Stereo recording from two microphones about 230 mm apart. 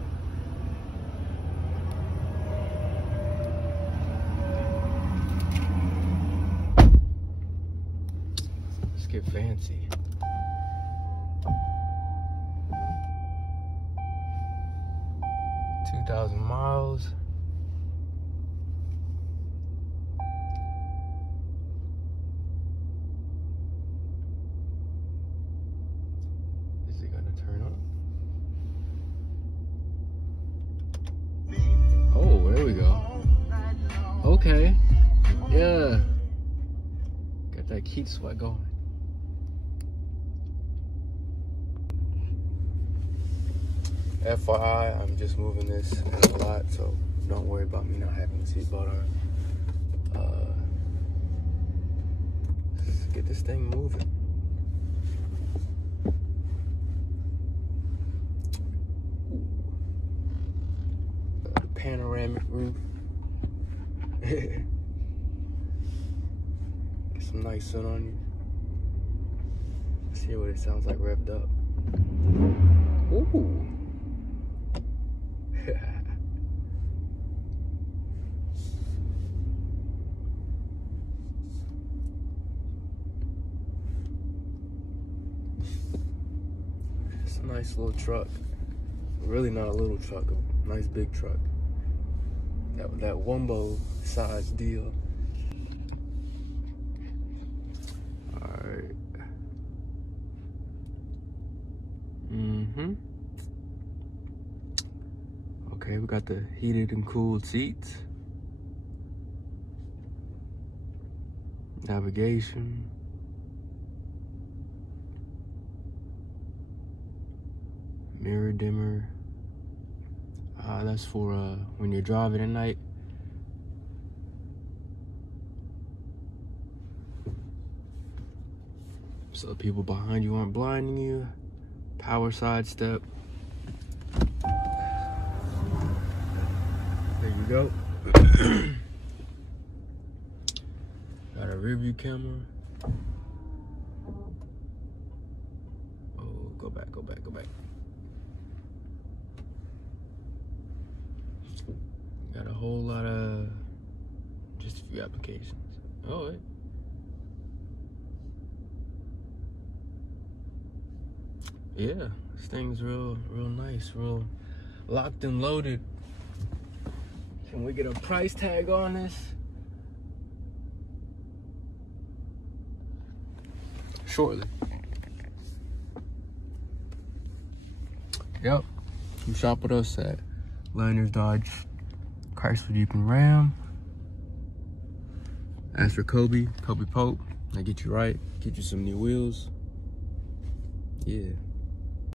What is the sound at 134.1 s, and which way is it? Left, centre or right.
Vehicle, centre.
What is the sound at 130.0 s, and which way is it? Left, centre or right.
Speech, centre.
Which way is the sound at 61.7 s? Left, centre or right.
Centre.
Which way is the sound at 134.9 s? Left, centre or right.
Centre.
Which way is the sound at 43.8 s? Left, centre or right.
Right.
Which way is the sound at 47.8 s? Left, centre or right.
Centre.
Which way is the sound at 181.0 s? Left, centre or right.
Centre.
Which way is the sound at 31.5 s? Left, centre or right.
Centre.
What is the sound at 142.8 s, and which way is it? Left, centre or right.
Power windows, centre.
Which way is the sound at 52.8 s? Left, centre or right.
Centre.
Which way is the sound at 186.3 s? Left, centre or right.
Centre.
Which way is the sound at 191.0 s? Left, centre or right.
Centre.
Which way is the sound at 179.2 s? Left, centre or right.
Centre.